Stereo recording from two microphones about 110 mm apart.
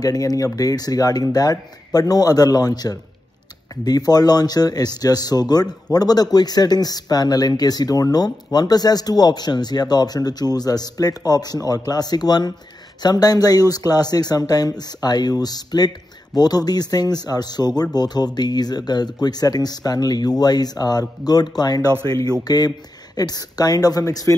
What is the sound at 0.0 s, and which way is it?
Speech, 35° left (ahead or behind).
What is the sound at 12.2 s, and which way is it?
Speech, 40° left (ahead or behind).